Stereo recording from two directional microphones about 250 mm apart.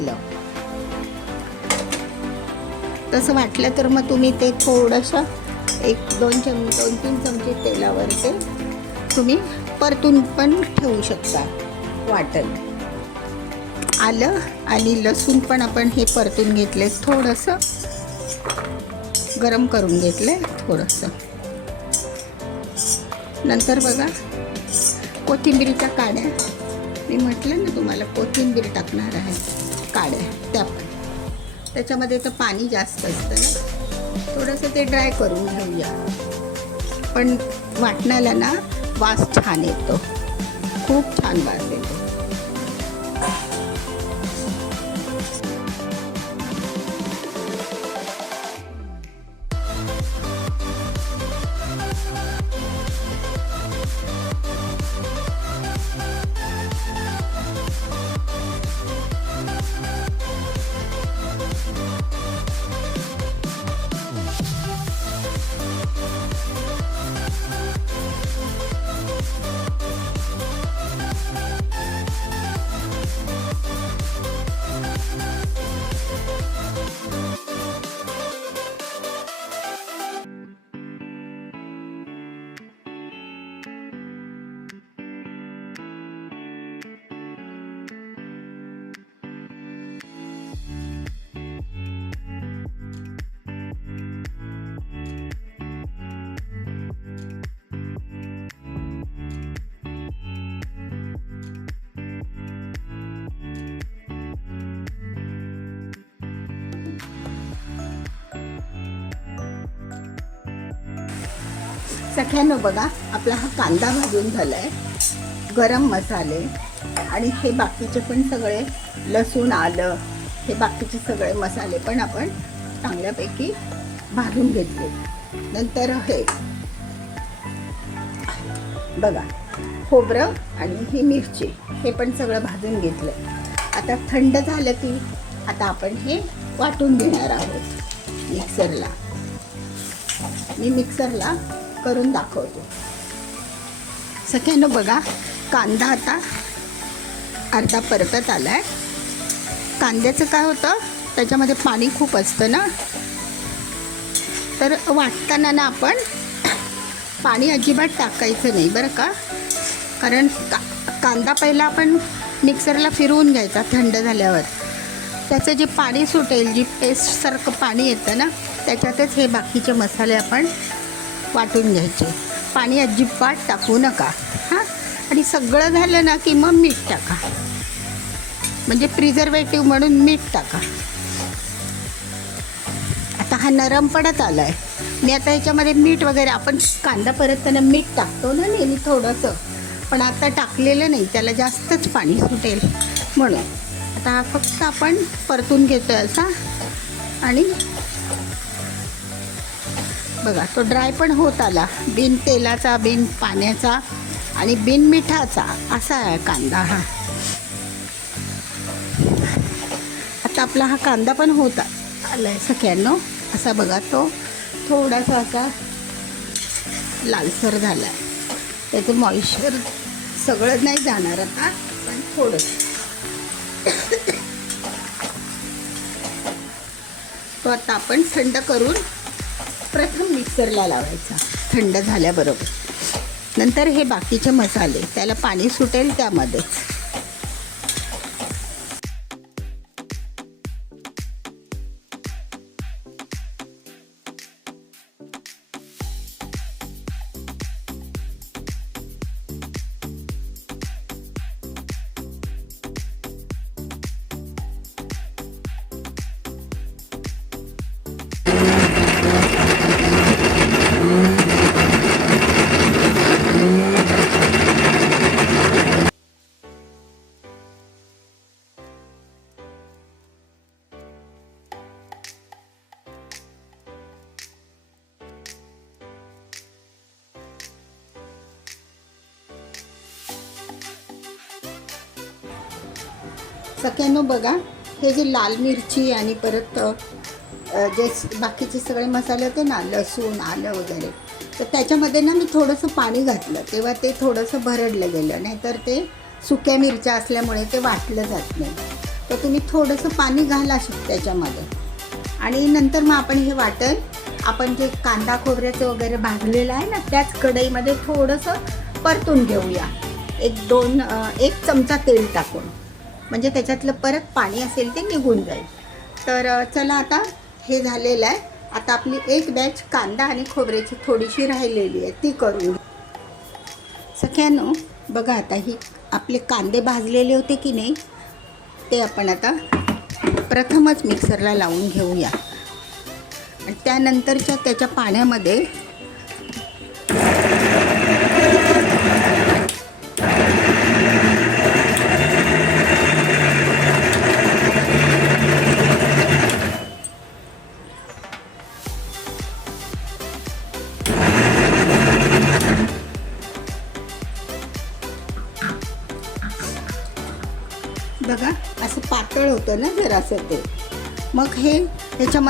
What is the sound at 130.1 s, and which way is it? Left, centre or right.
Speech, centre.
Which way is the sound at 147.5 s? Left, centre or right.
Left.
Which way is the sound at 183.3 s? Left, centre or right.
Left.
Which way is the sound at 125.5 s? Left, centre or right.
Centre.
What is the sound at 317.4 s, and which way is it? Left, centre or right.
A woman's voice, centre.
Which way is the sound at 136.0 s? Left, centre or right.
Centre.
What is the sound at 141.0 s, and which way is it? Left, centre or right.
Speech, centre.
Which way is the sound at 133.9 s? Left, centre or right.
Centre.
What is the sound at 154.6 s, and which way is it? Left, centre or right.
Speech, left.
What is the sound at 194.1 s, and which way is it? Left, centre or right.
Speech, left.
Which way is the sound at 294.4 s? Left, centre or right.
Centre.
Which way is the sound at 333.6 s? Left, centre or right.
Left.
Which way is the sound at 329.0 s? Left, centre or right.
Left.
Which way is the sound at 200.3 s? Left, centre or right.
Left.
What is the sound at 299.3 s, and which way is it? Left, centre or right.
Speech, centre.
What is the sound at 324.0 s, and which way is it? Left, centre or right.
A woman's voice, left.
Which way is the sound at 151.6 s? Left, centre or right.
Left.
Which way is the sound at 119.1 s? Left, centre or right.
Centre.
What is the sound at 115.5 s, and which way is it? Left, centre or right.
Speech, centre.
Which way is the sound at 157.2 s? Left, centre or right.
Left.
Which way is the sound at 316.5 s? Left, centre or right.
Centre.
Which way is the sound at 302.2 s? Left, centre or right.
Centre.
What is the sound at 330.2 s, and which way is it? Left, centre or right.
Speech, left.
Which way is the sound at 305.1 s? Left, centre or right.
Centre.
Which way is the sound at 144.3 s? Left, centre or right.
Left.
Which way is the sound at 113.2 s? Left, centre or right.
Centre.